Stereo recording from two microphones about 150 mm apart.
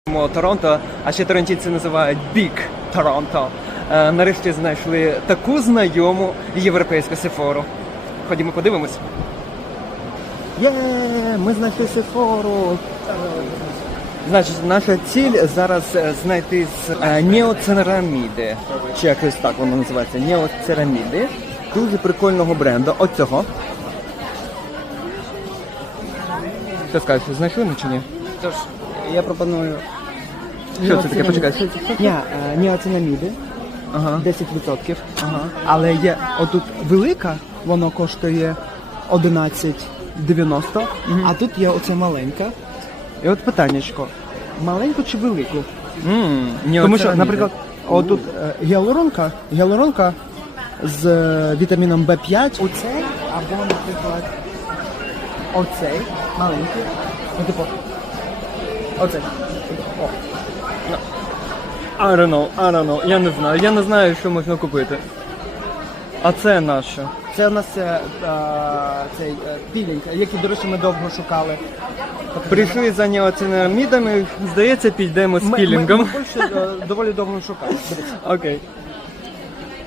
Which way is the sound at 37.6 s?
35° left (ahead or behind).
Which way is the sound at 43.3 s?
15° left (ahead or behind).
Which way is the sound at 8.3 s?
Centre (ahead or behind).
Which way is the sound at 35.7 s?
5° right (ahead or behind).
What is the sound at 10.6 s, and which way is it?
Speech, 25° left (ahead or behind).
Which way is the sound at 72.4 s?
10° left (ahead or behind).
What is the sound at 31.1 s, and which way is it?
Speech, 15° left (ahead or behind).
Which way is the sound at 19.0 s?
20° left (ahead or behind).